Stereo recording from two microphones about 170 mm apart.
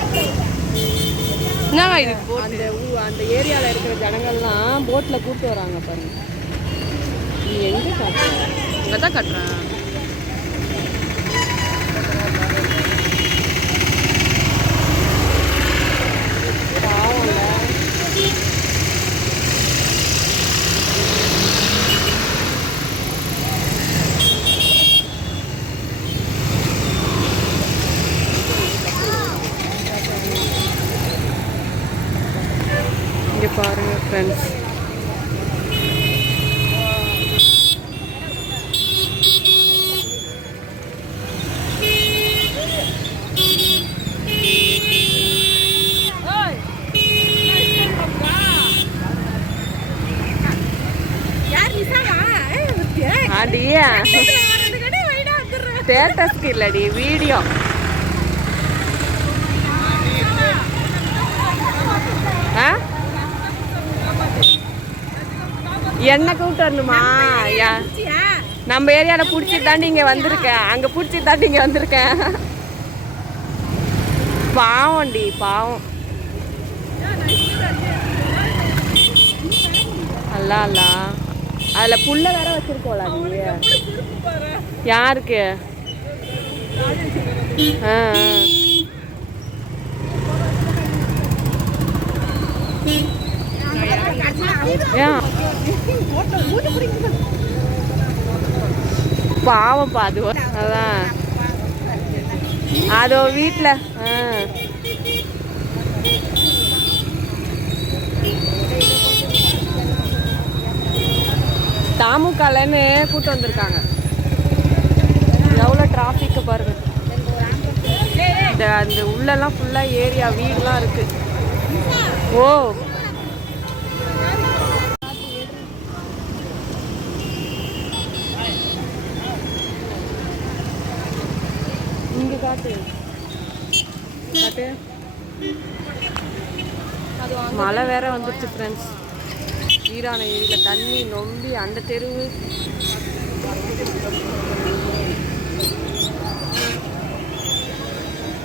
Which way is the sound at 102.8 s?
15° right (ahead or behind).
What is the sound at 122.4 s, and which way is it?
Speech, 25° right (ahead or behind).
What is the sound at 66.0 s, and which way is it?
Speech, 5° left (ahead or behind).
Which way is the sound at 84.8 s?
5° right (ahead or behind).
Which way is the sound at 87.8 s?
5° right (ahead or behind).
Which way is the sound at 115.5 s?
20° right (ahead or behind).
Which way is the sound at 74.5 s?
15° right (ahead or behind).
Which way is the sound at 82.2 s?
20° left (ahead or behind).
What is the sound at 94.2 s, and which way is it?
Speech, 80° left.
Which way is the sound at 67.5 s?
5° right (ahead or behind).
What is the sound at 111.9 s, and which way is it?
Speech, 30° right (ahead or behind).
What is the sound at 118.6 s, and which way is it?
Speech, 5° right (ahead or behind).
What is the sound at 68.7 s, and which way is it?
Speech, 5° right (ahead or behind).